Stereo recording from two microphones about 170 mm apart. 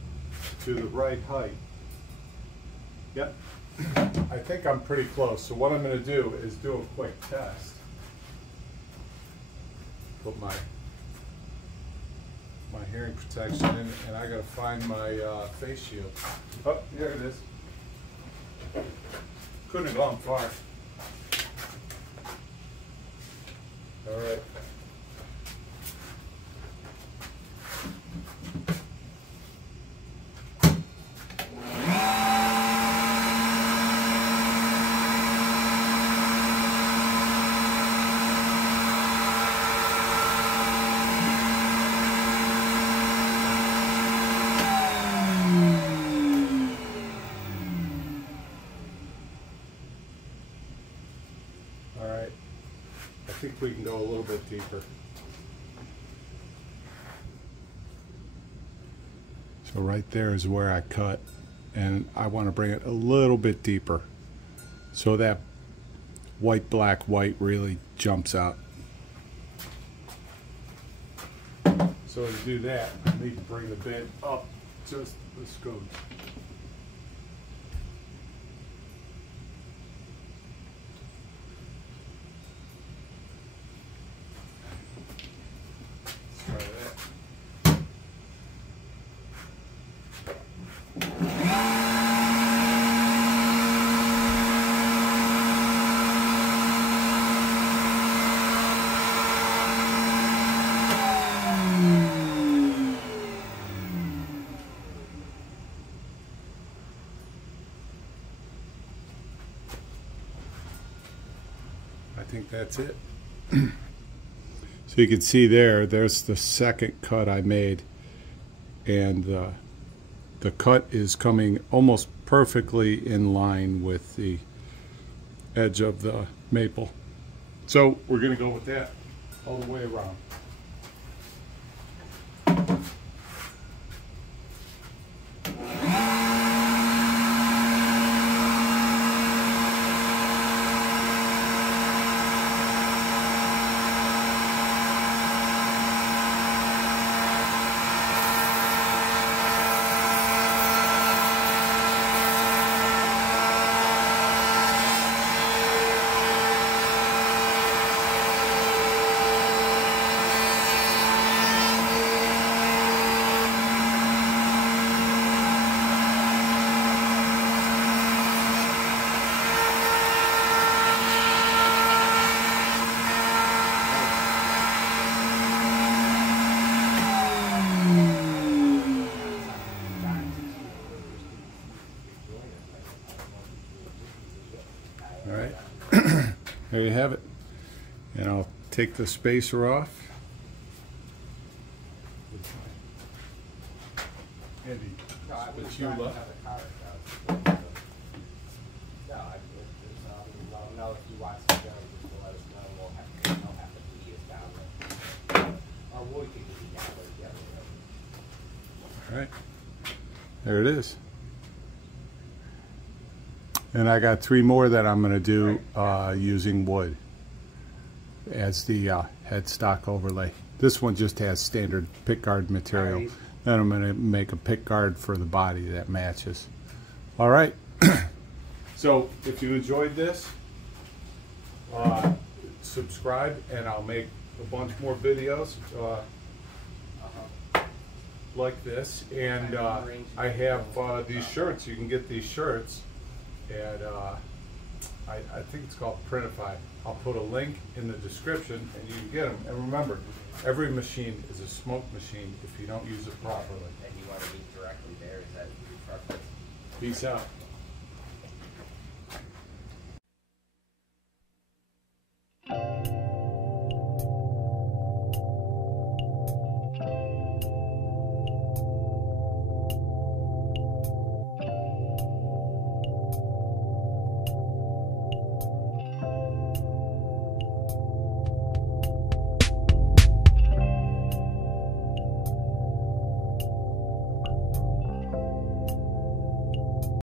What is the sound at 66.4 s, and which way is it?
Speech, 50° right (ahead or behind).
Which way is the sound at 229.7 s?
50° right (ahead or behind).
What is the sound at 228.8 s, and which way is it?
Speech, 90° right.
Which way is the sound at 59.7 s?
50° right (ahead or behind).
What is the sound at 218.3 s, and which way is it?
Speech, 20° right (ahead or behind).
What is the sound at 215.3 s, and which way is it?
Speech, 20° right (ahead or behind).